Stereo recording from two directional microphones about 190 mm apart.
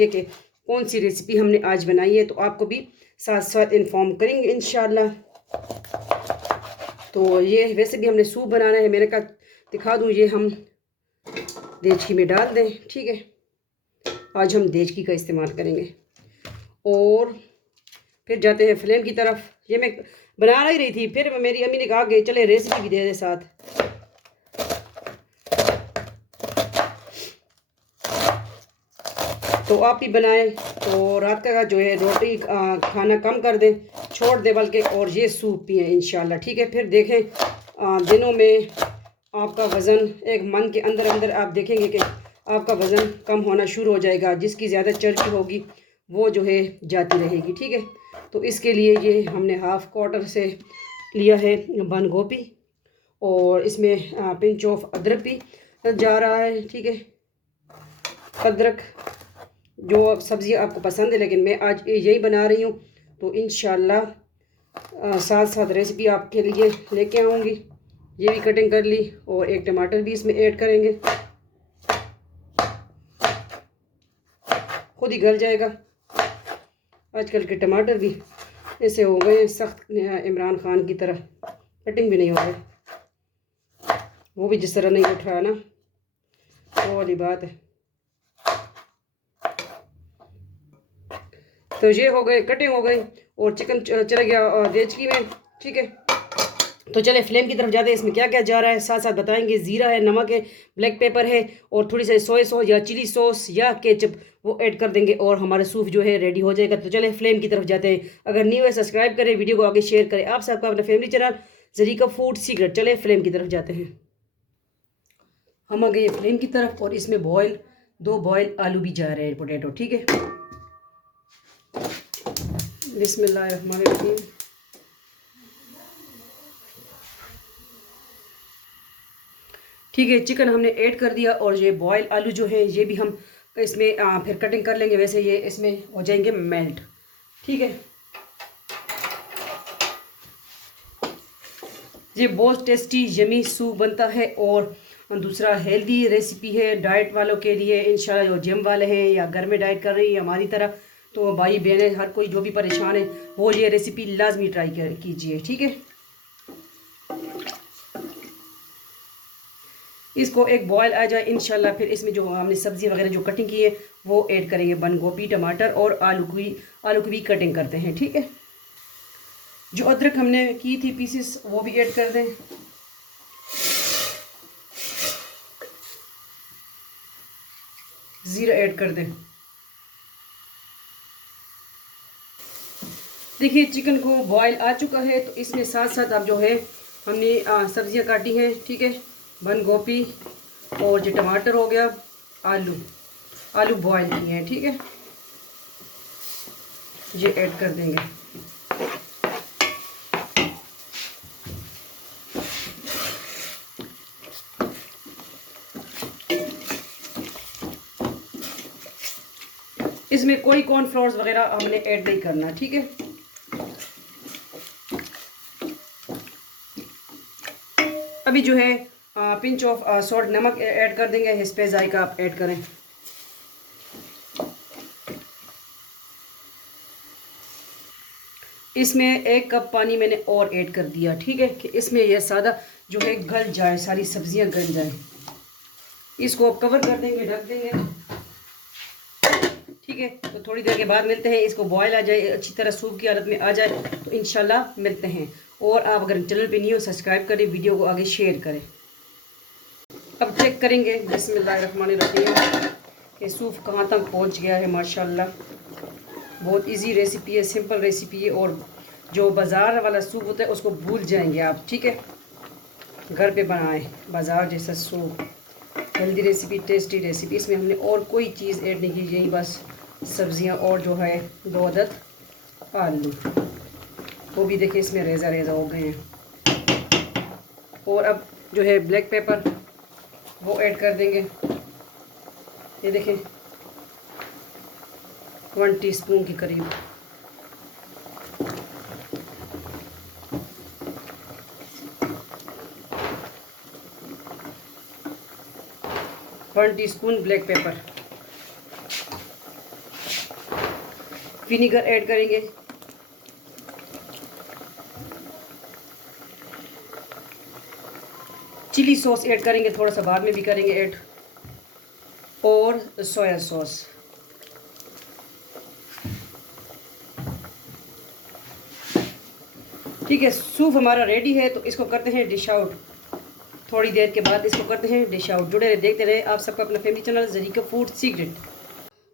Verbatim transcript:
कि कौन सी रेसिपी हमने आज बनाई है, तो आपको भी साथ साथ इन्फॉर्म करेंगे इंशाल्लाह। तो ये वैसे भी हमने सूप बनाना है, मैंने कहा दिखा दूँ, ये हम देचकी में डाल दें। ठीक है, आज हम देचकी का इस्तेमाल करेंगे। और फिर जाते हैं फ्लेम की तरफ। ये मैं बना ही रही थी, फिर मेरी अम्मी ने कहा कि चले रेसिपी भी दे दे साथ। तो आप भी बनाएं, तो रात का जो है रोटी खाना कम कर दें, छोड़ दें बल्कि, और ये सूप पिएं इंशाल्लाह। ठीक है, फिर देखें आ, दिनों में आपका वज़न एक मन के अंदर अंदर आप देखेंगे कि आपका वज़न कम होना शुरू हो जाएगा। जिसकी ज़्यादा चर्बी होगी वो जो है जाती रहेगी। ठीक है, तो इसके लिए ये हमने हाफ़ क्वार्टर से लिया है बंद गोभी, और इसमें पिंच ऑफ अदरक भी जा रहा है। ठीक है, अदरक जो सब्ज़ी आपको पसंद है, लेकिन मैं आज यही बना रही हूँ, तो इंशाल्लाह साथ साथ रेसिपी आपके लिए लेके आऊँगी। ये भी कटिंग कर ली, और एक टमाटर भी इसमें ऐड करेंगे, खुद ही गल जाएगा। आजकल के टमाटर भी ऐसे हो गए सख्त, इमरान खान की तरह कटिंग भी नहीं हो रही, वो भी जिस तरह नहीं उठ रहा ना, वो वाली बात है। तो ये हो गए, कटिंग हो गई, और चिकन चला गया देचकी में। ठीक है, तो चले फ्लेम की तरफ जाते हैं। इसमें क्या क्या जा रहा है साथ साथ बताएंगे। ज़ीरा है, नमक है, ब्लैक पेपर है, और थोड़ी सी सोया सॉस या चिली सॉस या केचप वो ऐड कर देंगे, और हमारा सूप जो है रेडी हो जाएगा। तो चले फ्लेम की तरफ जाते हैं। अगर न्यू है सब्सक्राइब करें, वीडियो को आगे शेयर करें। आप सबका अपना family channel Zarika food secret. चले फ्लेम की तरफ जाते हैं। हम आ गए फ्लेम की तरफ, और इसमें बॉयल दो बॉयल आलू भी जा रहे हैं, पोटैटो। ठीक है, बिस्मिल्लाहिर्रहमानिर्रहीम। ठीक है, चिकन हमने ऐड कर दिया, और ये बॉयल आलू जो है ये भी हम इसमें आ, फिर कटिंग कर लेंगे। वैसे ये इसमें हो जाएंगे मेल्ट। ठीक है, ये बहुत टेस्टी यमी सूप बनता है, और दूसरा हेल्दी रेसिपी है डाइट वालों के लिए इंशाल्लाह। जो जिम वाले हैं या घर में डाइट कर रही है हमारी तरह, तो भाई बहनें हर कोई जो भी परेशान है वो ये रेसिपी लाजमी ट्राई कर कीजिए। ठीक है, इसको एक बॉयल आ जाए इंशाल्लाह, फिर इसमें जो हमने सब्ज़ी वगैरह जो कटिंग की है वो ऐड करेंगे। बंद गोभी, टमाटर और आलू की आलू की भी कटिंग करते हैं। ठीक है, जो अदरक हमने की थी पीसेस वो भी ऐड कर दें। ज़ीरा ऐड कर दें। देखिए चिकन को बॉयल आ चुका है, तो इसमें साथ साथ अब जो है हमने सब्जियां काटी हैं, ठीक है, बंद गोभी और जो टमाटर हो गया, आलू आलू बॉयल किए हैं, ठीक है, ये ऐड कर देंगे। इसमें कोई कॉर्नफ्लोर्स वगैरह हमने ऐड नहीं करना, ठीक है। अभी जो है पिंच ऑफ सॉल्ट नमक ऐड कर देंगे, इस पे जायका आप ऐड करें। इसमें एक कप पानी मैंने और ऐड कर दिया, ठीक है, कि इसमें यह सादा जो है गल जाए, सारी सब्जियां गल जाए। इसको अब कवर कर देंगे, ढक देंगे, ठीक है। तो थोड़ी देर के बाद मिलते हैं, इसको बॉयल आ जाए, अच्छी तरह सूप की हालत में आ जाए तो इंशाल्लाह मिलते हैं। और आप अगर चैनल पे नहीं हो सब्सक्राइब करें, वीडियो को आगे शेयर करें। अब चेक करेंगे बिस्मिल्लाहिर्रहमानिर्रहीम कि सूप कहाँ तक पहुँच गया है। माशाल्लाह बहुत इजी रेसिपी है, सिंपल रेसिपी है, और जो बाज़ार वाला सूप होता है उसको भूल जाएंगे आप, ठीक है। घर पे बनाएं बाज़ार जैसा soup, healthy recipe, tasty recipe. इसमें हमने और कोई चीज़ ऐड नहीं की, यही बस सब्जियां और जो है दो अदद आलू, वो भी देखिए इसमें रेज़ा रेज़ा हो गए हैं। और अब जो है ब्लैक पेपर वो ऐड कर देंगे, ये देखें वन टीस्पून के करीब। One teaspoon black pepper. Vinegar add करेंगे, चिली सॉस ऐड करेंगे, थोड़ा सा बाद में भी करेंगे ऐड, और सोया सॉस। ठीक है, सूप हमारा रेडी है, तो इसको करते हैं डिश आउट। थोड़ी देर के बाद इसको करते हैं डिश आउट। जुड़े रहे, देखते रहे आप सबका अपना family channel Zarika food secret.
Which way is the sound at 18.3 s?
50° left (ahead or behind).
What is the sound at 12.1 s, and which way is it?
Speech, 55° left (ahead or behind).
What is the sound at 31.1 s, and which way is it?
Speech, 50° left (ahead or behind).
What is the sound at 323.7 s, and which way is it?
Speech, 45° left (ahead or behind).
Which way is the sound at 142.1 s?
40° left (ahead or behind).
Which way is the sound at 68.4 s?
50° left (ahead or behind).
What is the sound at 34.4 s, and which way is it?
Speech, 45° left (ahead or behind).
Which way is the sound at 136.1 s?
60° left (ahead or behind).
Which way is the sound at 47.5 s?
45° left (ahead or behind).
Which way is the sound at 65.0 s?
45° left (ahead or behind).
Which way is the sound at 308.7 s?
45° left (ahead or behind).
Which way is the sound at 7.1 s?
45° left (ahead or behind).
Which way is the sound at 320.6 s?
45° left (ahead or behind).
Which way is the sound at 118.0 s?
45° left (ahead or behind).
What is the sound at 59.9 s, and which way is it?
Speech, 45° left (ahead or behind).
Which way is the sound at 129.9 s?
50° left (ahead or behind).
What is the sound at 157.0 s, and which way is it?
Toilet flush, centre (ahead or behind).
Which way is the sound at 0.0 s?
45° left (ahead or behind).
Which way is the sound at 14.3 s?
45° left (ahead or behind).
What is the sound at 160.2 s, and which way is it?
Speech, 40° left (ahead or behind).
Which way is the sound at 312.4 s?
55° left (ahead or behind).